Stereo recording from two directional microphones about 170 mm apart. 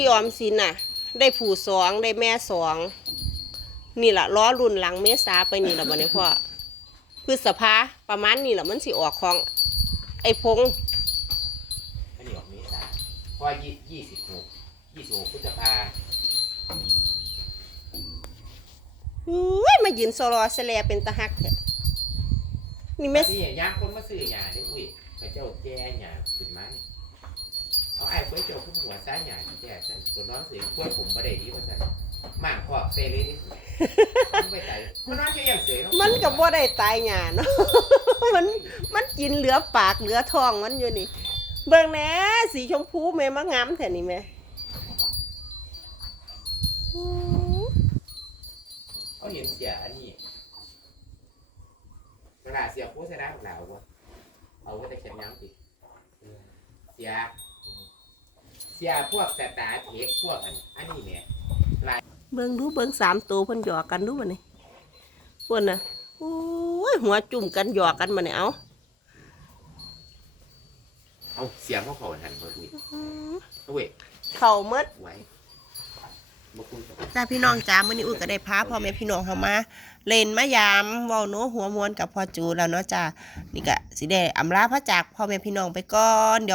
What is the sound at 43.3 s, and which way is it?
A woman's voice, 5° right (ahead or behind).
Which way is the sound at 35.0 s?
65° left (ahead or behind).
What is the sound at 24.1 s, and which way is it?
Speech, 60° left (ahead or behind).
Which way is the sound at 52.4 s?
60° left (ahead or behind).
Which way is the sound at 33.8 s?
10° right (ahead or behind).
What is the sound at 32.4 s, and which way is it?
Speech, 55° left (ahead or behind).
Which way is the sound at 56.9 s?
60° left (ahead or behind).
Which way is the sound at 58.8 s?
60° left (ahead or behind).